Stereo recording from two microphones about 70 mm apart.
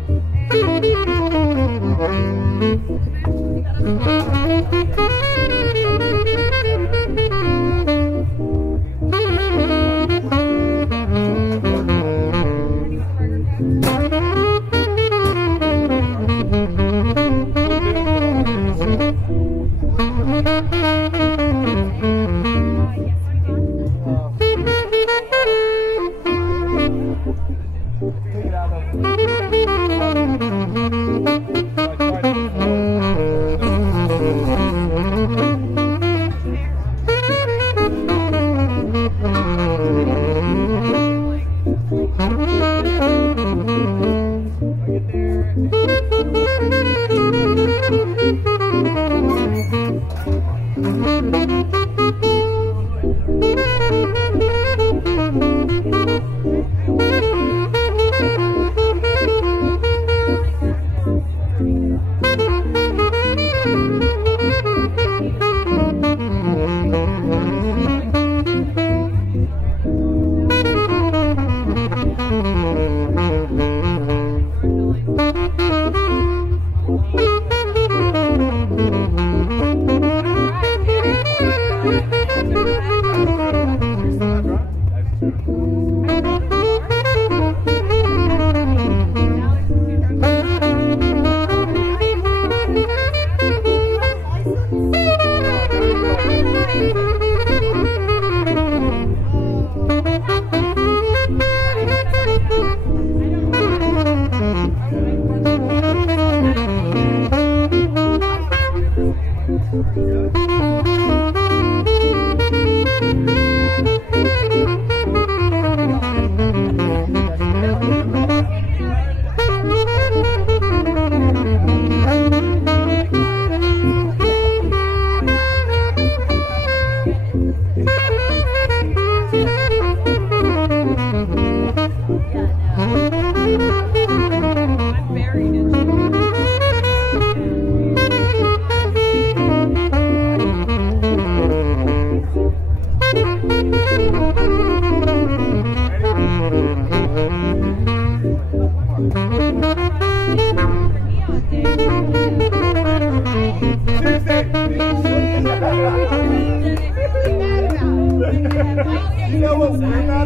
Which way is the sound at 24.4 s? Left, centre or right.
Left.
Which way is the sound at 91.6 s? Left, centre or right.
Left.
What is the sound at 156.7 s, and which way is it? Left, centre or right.
Music, left.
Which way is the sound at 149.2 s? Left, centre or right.
Left.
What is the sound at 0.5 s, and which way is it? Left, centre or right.
Music, left.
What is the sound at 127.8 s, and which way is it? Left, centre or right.
Saxophone, left.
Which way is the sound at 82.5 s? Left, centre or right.
Left.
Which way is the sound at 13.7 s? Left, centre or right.
Left.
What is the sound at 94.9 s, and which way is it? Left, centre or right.
Saxophone, left.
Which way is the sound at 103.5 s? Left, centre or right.
Left.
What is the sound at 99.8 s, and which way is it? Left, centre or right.
Music, left.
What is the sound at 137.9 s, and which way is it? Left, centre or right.
Saxophone, left.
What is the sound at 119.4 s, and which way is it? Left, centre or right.
Saxophone, left.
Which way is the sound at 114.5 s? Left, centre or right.
Left.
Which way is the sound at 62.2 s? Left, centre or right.
Left.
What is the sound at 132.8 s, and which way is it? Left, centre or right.
Music, left.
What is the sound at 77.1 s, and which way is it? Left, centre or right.
Music, left.